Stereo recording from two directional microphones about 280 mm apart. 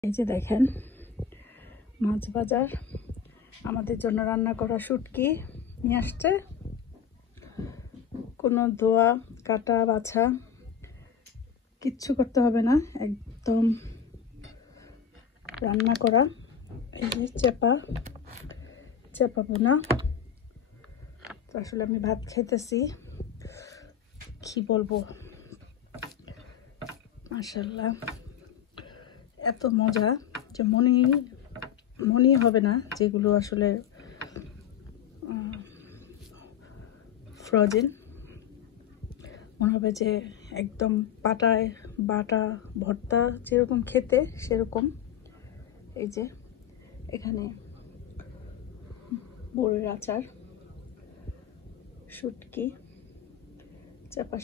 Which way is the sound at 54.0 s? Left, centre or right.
Centre.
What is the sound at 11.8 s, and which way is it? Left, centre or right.
Speech, centre.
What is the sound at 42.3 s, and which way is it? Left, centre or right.
Speech, left.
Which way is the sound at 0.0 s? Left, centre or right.
Centre.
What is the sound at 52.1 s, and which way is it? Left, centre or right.
Speech, centre.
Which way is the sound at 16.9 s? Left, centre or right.
Left.